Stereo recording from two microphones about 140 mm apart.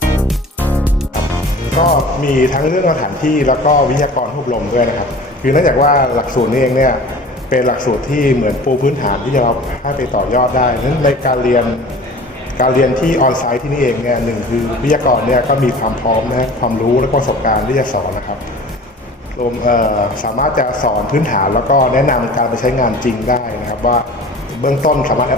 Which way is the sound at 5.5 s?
75° left (ahead or behind).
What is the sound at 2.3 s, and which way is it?
A man's voice, 70° left (ahead or behind).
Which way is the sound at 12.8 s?
75° left (ahead or behind).